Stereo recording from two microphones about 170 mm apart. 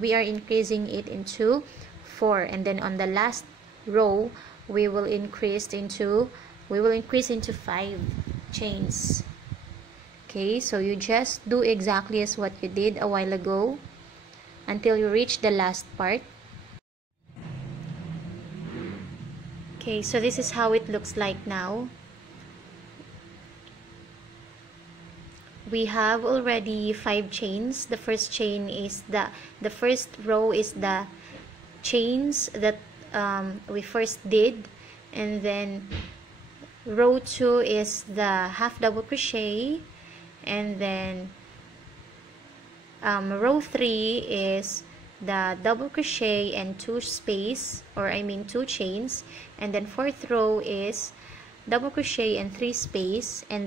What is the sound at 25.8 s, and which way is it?
A woman's voice, 10° right (ahead or behind).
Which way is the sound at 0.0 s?
20° right (ahead or behind).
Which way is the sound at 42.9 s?
10° right (ahead or behind).